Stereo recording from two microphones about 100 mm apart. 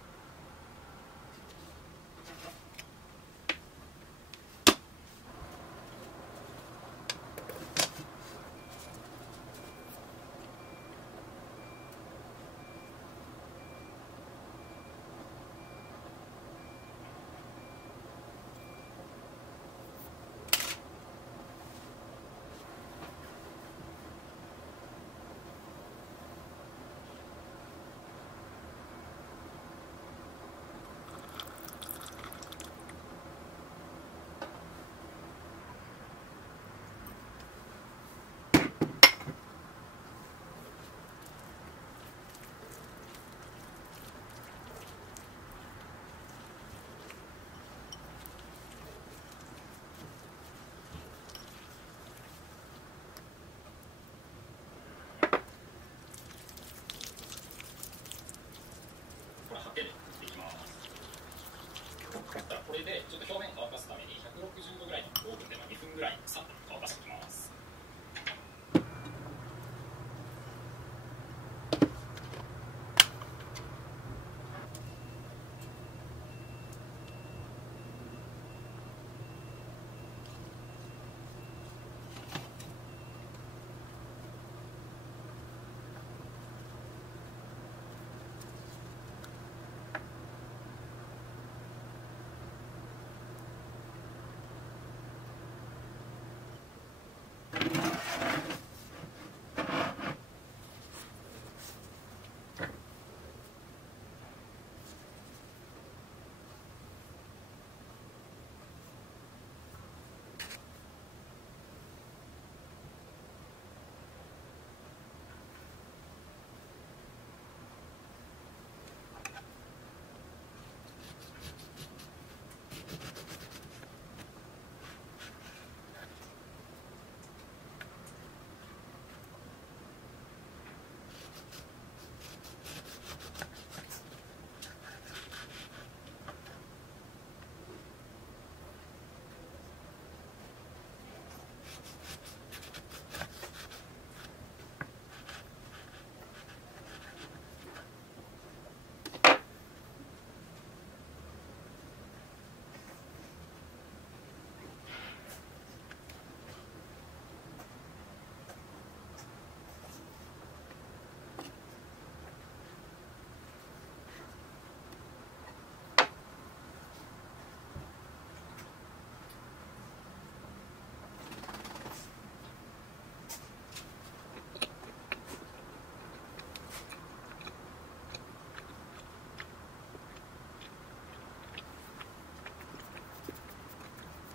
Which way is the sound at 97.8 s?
Centre (ahead or behind).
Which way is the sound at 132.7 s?
5° right (ahead or behind).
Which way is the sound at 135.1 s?
5° right (ahead or behind).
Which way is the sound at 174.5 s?
25° right (ahead or behind).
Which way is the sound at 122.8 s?
Centre (ahead or behind).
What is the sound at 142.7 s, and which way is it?
Wood, 5° right (ahead or behind).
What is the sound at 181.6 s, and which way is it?
Vehicle, 20° right (ahead or behind).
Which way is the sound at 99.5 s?
Centre (ahead or behind).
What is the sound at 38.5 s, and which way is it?
Hammer, 30° right (ahead or behind).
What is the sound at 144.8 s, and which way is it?
Writing, 5° right (ahead or behind).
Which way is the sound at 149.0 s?
20° right (ahead or behind).